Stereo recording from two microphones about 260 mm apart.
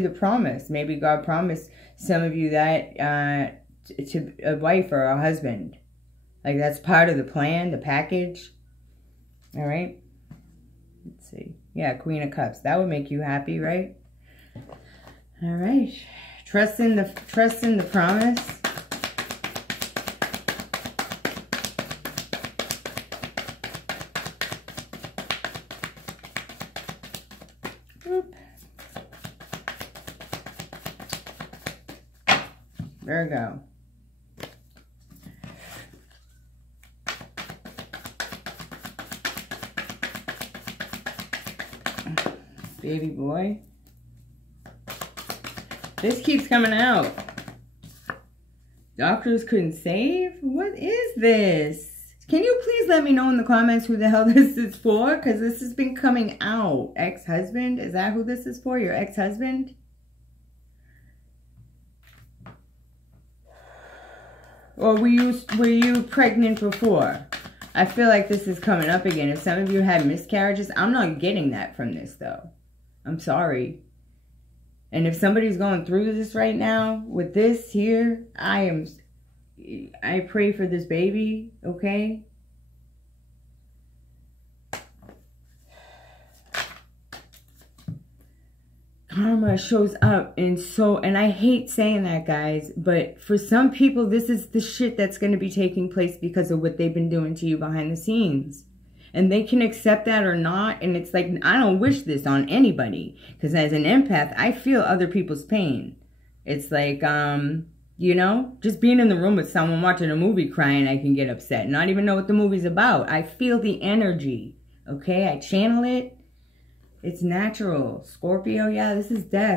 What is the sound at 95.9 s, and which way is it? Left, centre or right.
Speech, centre.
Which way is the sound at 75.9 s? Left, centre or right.
Centre.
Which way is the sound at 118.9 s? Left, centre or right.
Centre.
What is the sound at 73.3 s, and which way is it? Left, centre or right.
Speech, left.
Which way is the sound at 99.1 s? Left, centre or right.
Centre.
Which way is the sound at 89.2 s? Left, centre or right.
Centre.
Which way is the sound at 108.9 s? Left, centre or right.
Centre.